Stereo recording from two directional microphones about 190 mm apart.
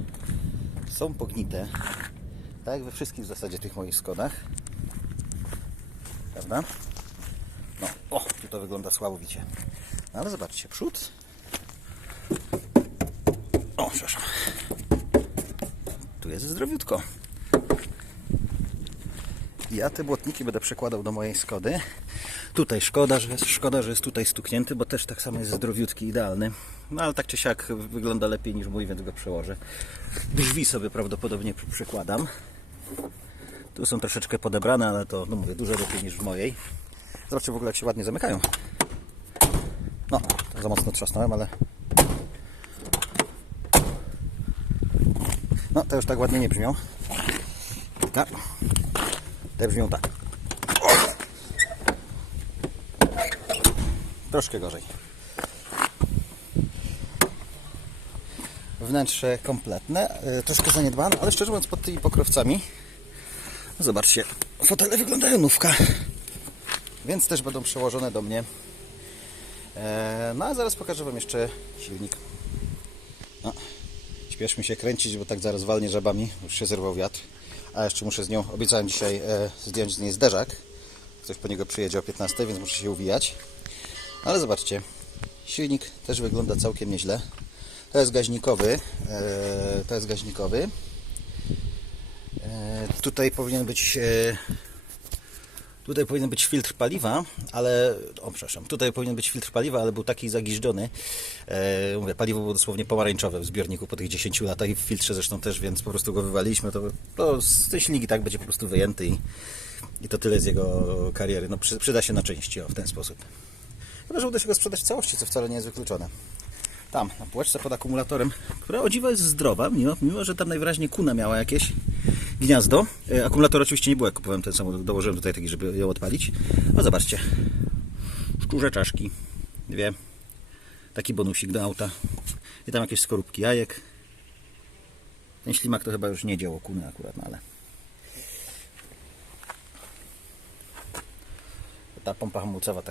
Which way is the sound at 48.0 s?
30° right (ahead or behind).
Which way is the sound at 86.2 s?
15° left (ahead or behind).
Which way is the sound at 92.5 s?
5° left (ahead or behind).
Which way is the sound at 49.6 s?
15° right (ahead or behind).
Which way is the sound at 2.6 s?
Centre (ahead or behind).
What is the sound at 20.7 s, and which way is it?
Speech, centre (ahead or behind).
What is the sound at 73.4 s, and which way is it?
Dog, 15° left (ahead or behind).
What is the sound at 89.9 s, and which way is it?
Speech, 5° left (ahead or behind).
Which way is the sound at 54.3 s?
15° right (ahead or behind).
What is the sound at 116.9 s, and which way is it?
Speech, centre (ahead or behind).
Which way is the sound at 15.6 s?
25° right (ahead or behind).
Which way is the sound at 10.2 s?
15° right (ahead or behind).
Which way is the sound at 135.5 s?
5° right (ahead or behind).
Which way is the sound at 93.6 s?
15° right (ahead or behind).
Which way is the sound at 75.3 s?
5° left (ahead or behind).